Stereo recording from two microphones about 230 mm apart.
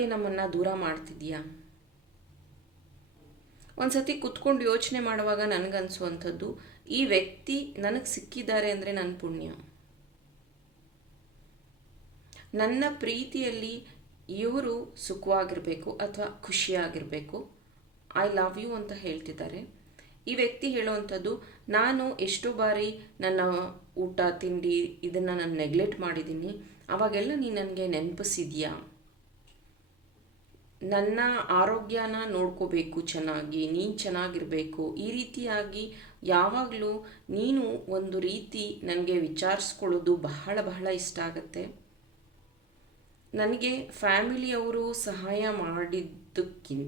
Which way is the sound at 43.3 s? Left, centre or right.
Right.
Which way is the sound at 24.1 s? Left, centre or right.
Right.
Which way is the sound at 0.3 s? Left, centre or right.
Right.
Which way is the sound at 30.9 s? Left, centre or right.
Right.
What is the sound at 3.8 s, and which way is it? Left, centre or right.
Speech, right.